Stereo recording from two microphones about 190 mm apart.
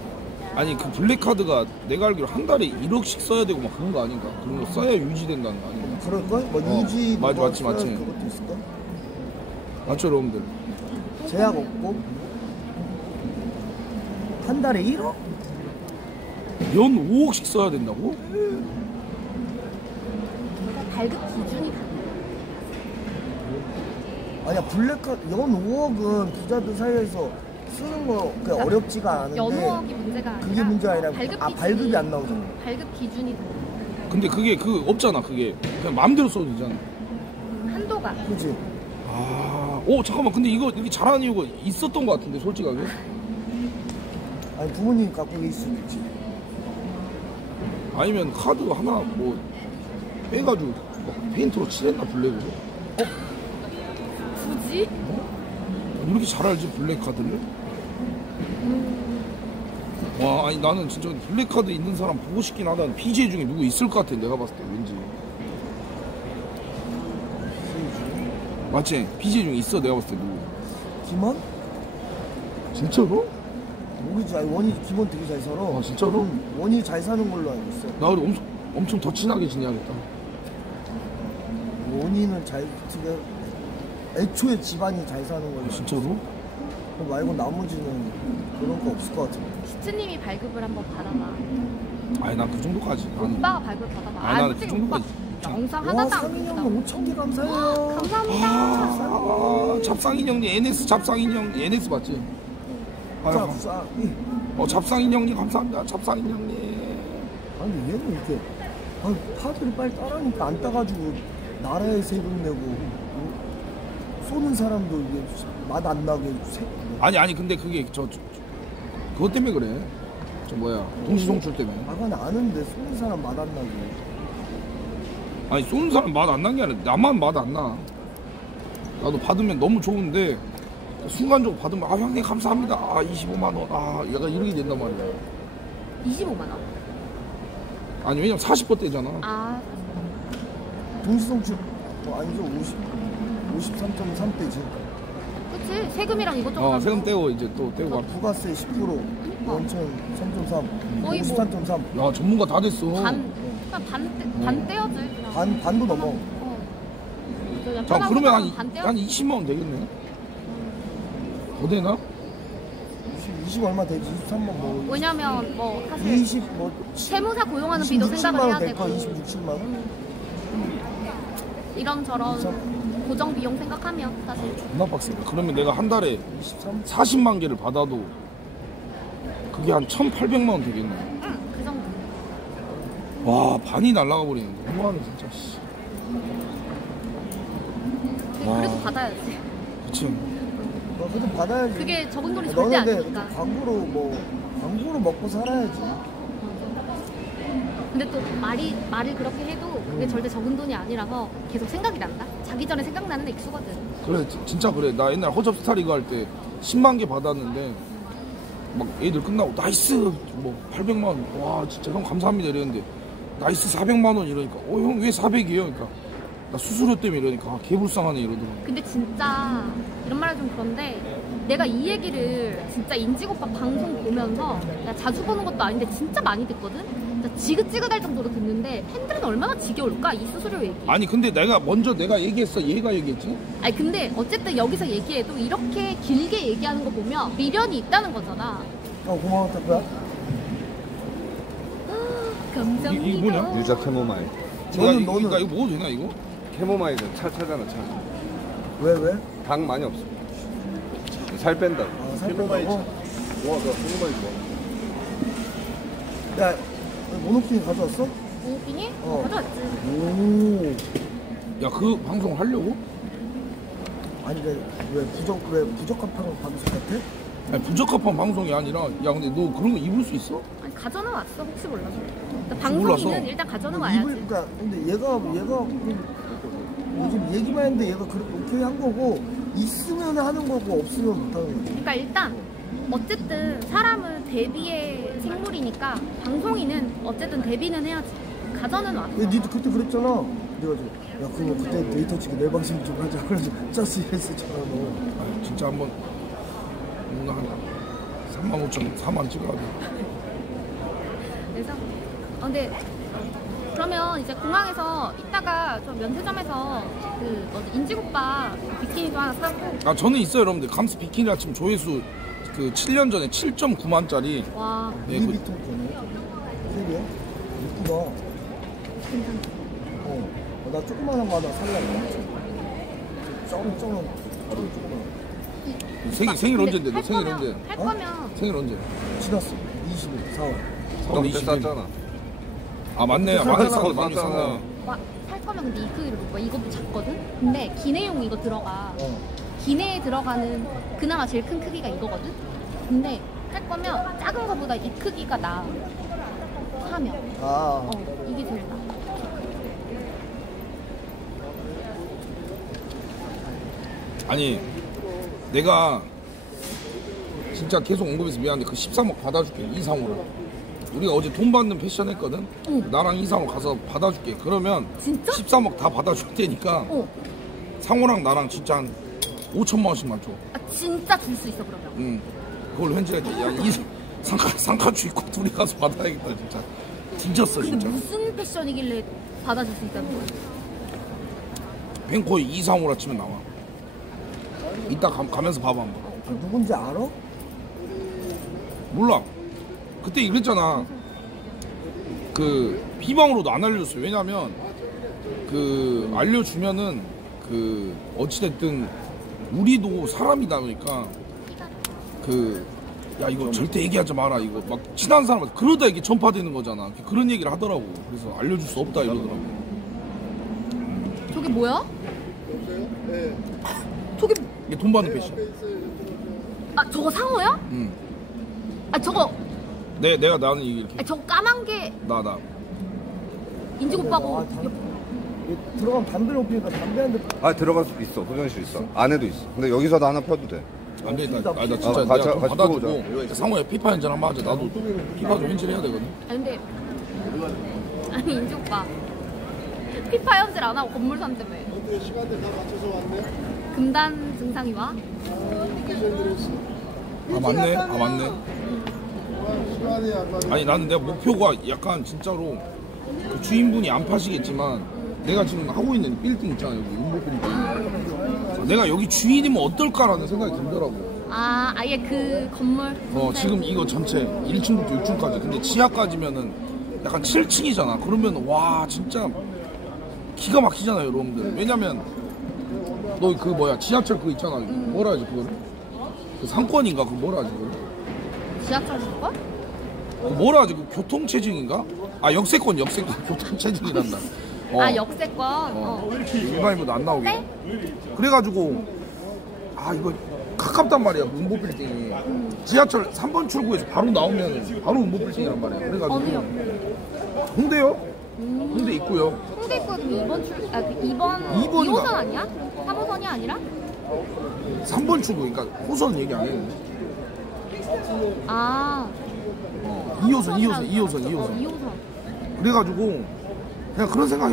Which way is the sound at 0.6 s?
30° right (ahead or behind).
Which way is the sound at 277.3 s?
15° left (ahead or behind).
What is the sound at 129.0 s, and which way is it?
Speech, 30° right (ahead or behind).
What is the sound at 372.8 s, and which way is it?
Speech, 35° right (ahead or behind).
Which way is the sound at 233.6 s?
10° right (ahead or behind).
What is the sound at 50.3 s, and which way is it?
Speech, 25° right (ahead or behind).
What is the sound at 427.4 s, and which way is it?
A woman's voice, 10° right (ahead or behind).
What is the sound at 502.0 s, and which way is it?
Speech, 10° left (ahead or behind).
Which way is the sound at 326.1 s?
30° right (ahead or behind).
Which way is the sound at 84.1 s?
15° left (ahead or behind).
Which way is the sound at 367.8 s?
35° right (ahead or behind).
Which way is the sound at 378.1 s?
10° right (ahead or behind).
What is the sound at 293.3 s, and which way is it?
A woman's voice, 10° left (ahead or behind).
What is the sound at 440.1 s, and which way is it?
A woman's voice, 10° right (ahead or behind).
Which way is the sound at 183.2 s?
35° right (ahead or behind).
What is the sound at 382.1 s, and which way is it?
A man's voice, 30° right (ahead or behind).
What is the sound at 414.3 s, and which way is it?
Speech, 40° right (ahead or behind).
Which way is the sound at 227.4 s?
5° right (ahead or behind).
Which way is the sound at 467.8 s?
30° right (ahead or behind).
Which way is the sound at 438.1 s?
5° right (ahead or behind).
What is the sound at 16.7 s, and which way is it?
A man's voice, 30° right (ahead or behind).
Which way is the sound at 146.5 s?
30° right (ahead or behind).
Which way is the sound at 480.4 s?
30° right (ahead or behind).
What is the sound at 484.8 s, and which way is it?
Speech, 5° left (ahead or behind).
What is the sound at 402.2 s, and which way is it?
A man's voice, 30° right (ahead or behind).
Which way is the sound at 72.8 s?
25° right (ahead or behind).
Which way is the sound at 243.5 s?
20° left (ahead or behind).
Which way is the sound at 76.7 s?
15° left (ahead or behind).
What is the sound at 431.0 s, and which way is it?
A man's voice, 35° right (ahead or behind).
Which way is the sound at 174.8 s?
30° right (ahead or behind).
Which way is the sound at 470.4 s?
30° right (ahead or behind).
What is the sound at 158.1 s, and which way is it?
Speech, 35° right (ahead or behind).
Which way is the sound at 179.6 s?
30° right (ahead or behind).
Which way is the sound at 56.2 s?
35° right (ahead or behind).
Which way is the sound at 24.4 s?
15° left (ahead or behind).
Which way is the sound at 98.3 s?
35° right (ahead or behind).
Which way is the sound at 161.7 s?
30° right (ahead or behind).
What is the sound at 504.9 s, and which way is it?
Speech, 20° right (ahead or behind).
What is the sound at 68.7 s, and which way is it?
Speech, 35° right (ahead or behind).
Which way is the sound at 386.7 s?
15° left (ahead or behind).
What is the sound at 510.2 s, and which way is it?
Speech, 20° right (ahead or behind).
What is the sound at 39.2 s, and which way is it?
Speech, 35° right (ahead or behind).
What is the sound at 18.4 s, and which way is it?
A man's voice, 15° left (ahead or behind).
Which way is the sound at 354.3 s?
35° right (ahead or behind).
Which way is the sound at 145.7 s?
5° right (ahead or behind).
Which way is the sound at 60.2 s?
35° right (ahead or behind).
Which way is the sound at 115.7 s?
15° left (ahead or behind).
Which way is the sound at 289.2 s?
15° left (ahead or behind).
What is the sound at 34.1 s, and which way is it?
Speech, 35° right (ahead or behind).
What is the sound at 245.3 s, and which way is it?
Speech, 35° right (ahead or behind).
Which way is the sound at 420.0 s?
30° right (ahead or behind).